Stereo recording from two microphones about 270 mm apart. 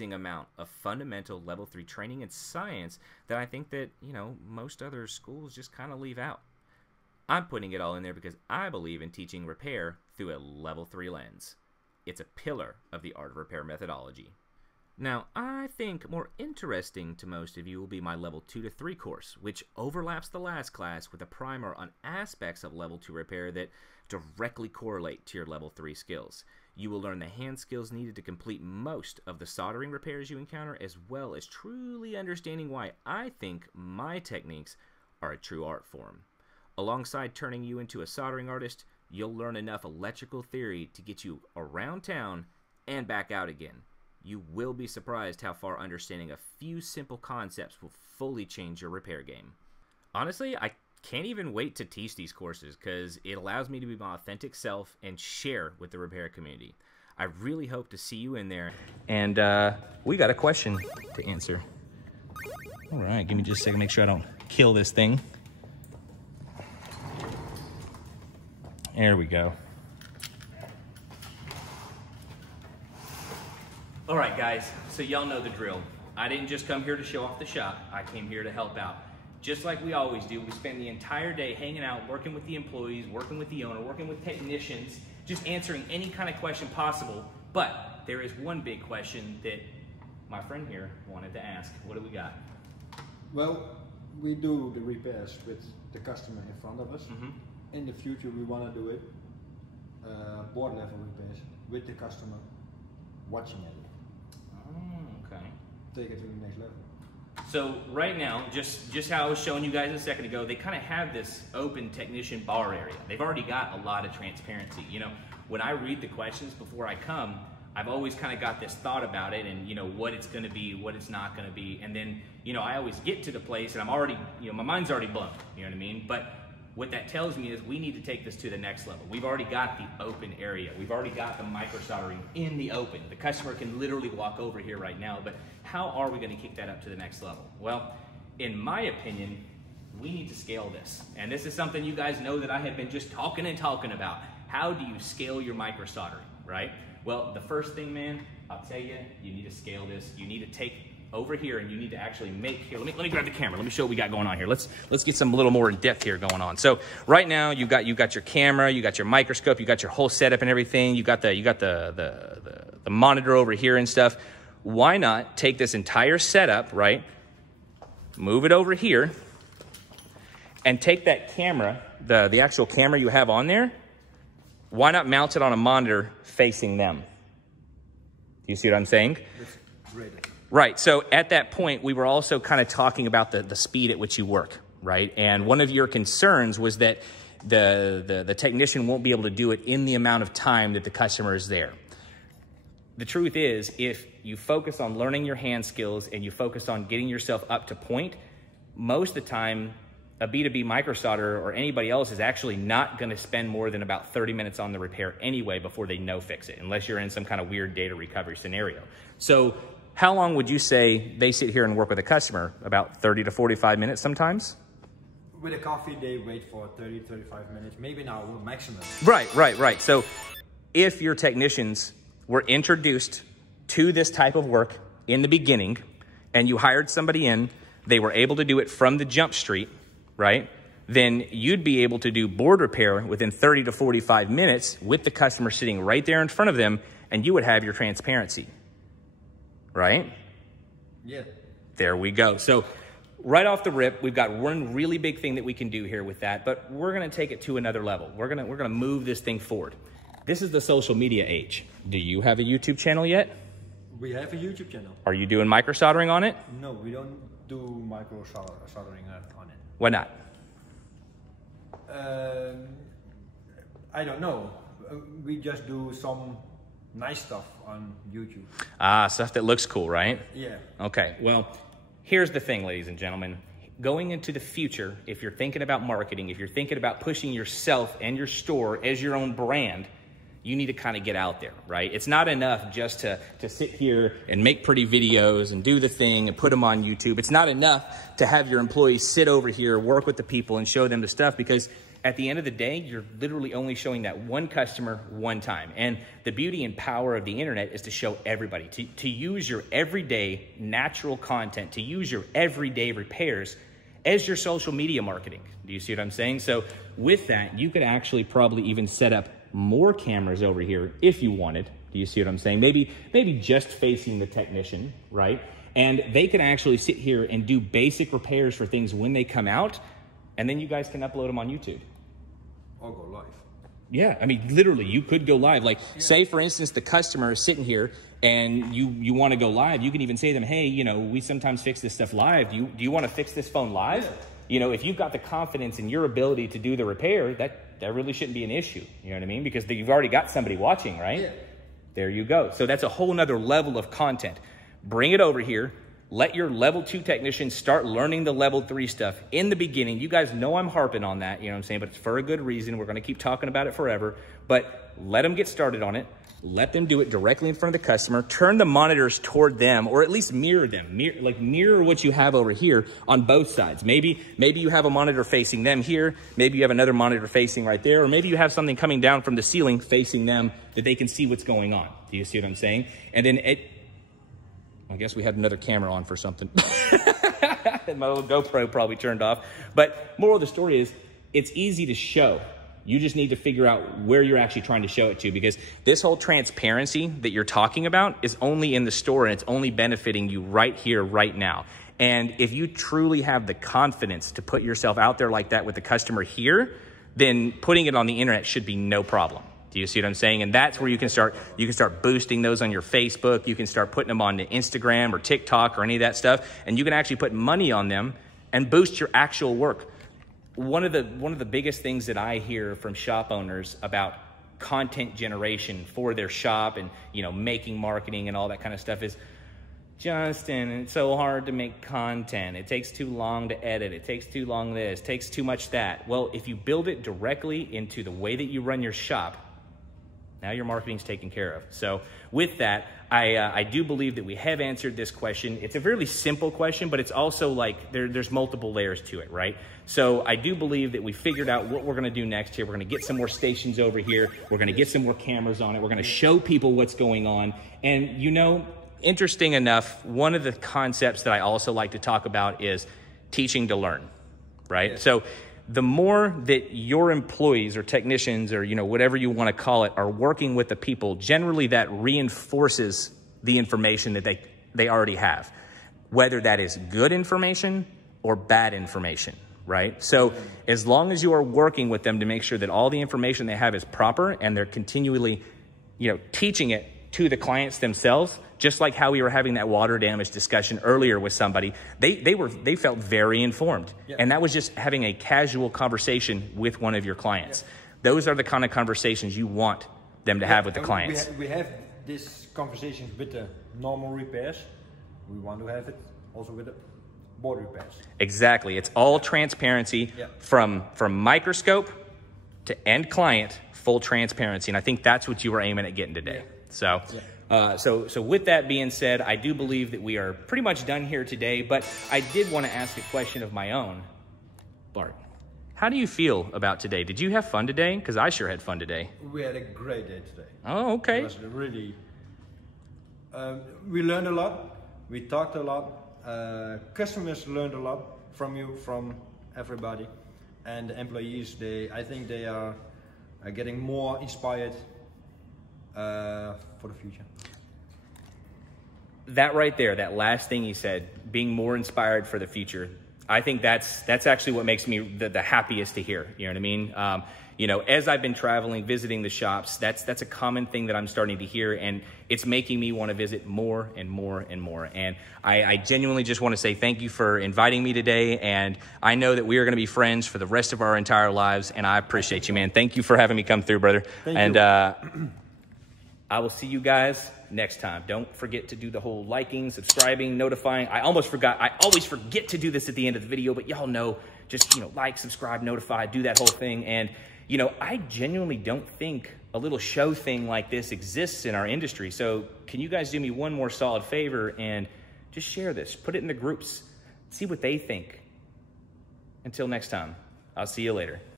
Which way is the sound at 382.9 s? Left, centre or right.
Right.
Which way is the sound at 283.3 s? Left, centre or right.
Centre.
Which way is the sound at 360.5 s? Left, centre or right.
Right.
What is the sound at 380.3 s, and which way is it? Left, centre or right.
A man's voice, centre.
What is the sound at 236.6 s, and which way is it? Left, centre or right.
A man's voice, centre.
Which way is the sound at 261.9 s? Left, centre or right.
Centre.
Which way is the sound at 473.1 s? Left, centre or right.
Centre.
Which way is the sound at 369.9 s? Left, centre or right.
Centre.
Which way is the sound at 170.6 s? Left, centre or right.
Centre.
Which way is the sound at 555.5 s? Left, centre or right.
Right.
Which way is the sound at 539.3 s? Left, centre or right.
Centre.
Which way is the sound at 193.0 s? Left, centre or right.
Centre.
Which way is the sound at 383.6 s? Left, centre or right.
Right.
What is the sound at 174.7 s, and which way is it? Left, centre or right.
A man's voice, centre.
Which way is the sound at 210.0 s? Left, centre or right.
Centre.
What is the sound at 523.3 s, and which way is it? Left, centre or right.
A man's voice, centre.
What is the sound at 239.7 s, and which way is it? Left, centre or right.
A man's voice, centre.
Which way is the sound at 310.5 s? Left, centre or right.
Right.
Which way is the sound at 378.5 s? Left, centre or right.
Centre.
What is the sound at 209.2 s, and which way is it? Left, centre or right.
A man's voice, right.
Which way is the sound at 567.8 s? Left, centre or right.
Centre.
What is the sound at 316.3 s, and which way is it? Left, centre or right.
Speech, right.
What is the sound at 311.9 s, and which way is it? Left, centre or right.
Speech, centre.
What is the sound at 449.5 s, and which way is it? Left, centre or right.
A man's voice, centre.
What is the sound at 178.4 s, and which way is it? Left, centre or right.
A man's voice, centre.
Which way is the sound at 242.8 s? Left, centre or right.
Centre.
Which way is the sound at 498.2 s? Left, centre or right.
Centre.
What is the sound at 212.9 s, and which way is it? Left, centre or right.
Speech, centre.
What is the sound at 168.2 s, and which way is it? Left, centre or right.
Speech, centre.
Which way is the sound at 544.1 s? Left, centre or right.
Centre.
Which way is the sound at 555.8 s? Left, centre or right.
Centre.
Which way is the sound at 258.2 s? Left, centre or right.
Centre.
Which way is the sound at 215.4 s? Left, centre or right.
Centre.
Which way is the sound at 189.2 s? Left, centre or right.
Centre.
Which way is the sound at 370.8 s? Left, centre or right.
Right.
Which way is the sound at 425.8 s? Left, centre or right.
Centre.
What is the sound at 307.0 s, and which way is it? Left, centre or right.
Speech, right.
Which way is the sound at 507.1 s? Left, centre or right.
Right.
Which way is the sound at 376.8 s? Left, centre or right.
Right.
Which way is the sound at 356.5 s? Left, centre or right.
Right.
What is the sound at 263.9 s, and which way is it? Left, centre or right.
A man's voice, centre.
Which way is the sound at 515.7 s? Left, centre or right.
Centre.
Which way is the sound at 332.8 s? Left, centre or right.
Centre.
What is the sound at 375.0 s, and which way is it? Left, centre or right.
Speech, right.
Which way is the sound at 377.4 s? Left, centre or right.
Centre.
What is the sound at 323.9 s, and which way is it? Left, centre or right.
Speech, right.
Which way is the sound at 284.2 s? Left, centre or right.
Right.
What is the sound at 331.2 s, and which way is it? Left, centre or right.
Speech, right.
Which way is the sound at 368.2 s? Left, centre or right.
Centre.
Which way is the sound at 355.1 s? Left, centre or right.
Centre.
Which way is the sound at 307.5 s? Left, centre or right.
Right.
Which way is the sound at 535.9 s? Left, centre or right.
Centre.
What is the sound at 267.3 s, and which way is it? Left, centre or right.
A man's voice, centre.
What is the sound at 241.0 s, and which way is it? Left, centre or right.
A man's voice, centre.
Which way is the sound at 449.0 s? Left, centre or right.
Centre.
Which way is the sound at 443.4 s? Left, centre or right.
Centre.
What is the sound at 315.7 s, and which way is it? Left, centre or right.
A man's voice, right.